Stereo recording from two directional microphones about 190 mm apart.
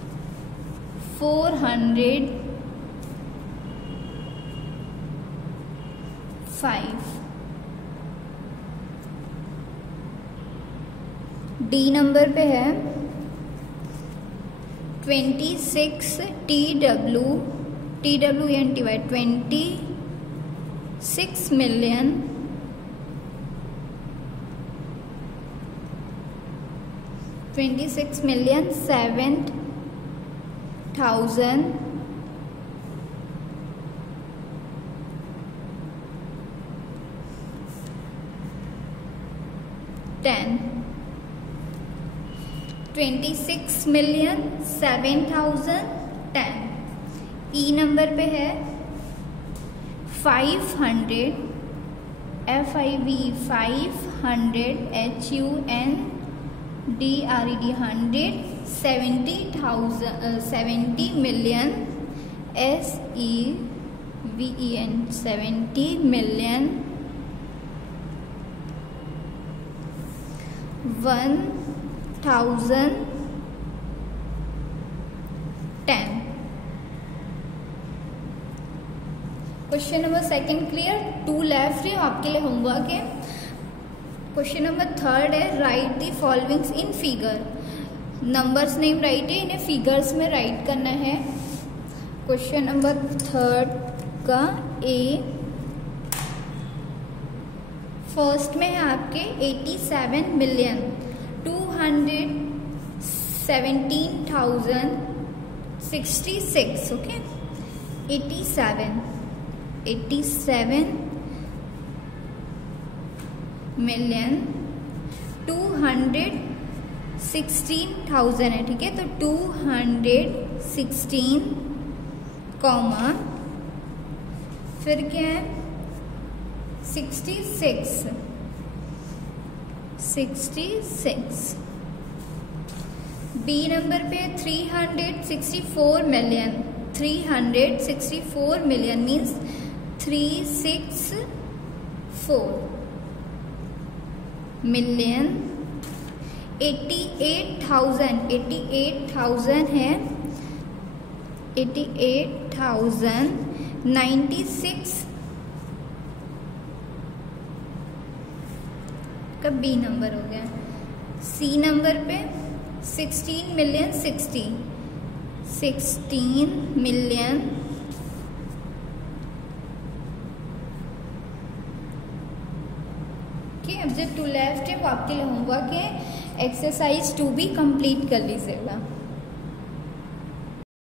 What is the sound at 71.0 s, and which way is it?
A woman's voice, 40° left (ahead or behind).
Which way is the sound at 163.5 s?
45° left (ahead or behind).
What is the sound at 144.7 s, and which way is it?
A woman's voice, 45° left (ahead or behind).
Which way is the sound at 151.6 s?
40° left (ahead or behind).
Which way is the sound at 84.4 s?
50° left (ahead or behind).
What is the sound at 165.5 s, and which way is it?
A woman's voice, 40° left (ahead or behind).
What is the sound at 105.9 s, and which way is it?
A woman's voice, 40° left (ahead or behind).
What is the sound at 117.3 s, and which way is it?
A woman's voice, 40° left (ahead or behind).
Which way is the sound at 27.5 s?
45° left (ahead or behind).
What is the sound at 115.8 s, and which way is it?
A woman's voice, 50° left (ahead or behind).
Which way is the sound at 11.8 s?
20° left (ahead or behind).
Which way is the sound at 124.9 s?
45° left (ahead or behind).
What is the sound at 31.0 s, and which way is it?
A woman's voice, 30° left (ahead or behind).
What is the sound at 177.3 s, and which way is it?
A woman's voice, 35° left (ahead or behind).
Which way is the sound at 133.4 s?
45° left (ahead or behind).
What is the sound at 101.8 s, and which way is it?
A woman's voice, 45° left (ahead or behind).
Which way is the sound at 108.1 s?
45° left (ahead or behind).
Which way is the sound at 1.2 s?
30° left (ahead or behind).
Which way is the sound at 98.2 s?
40° left (ahead or behind).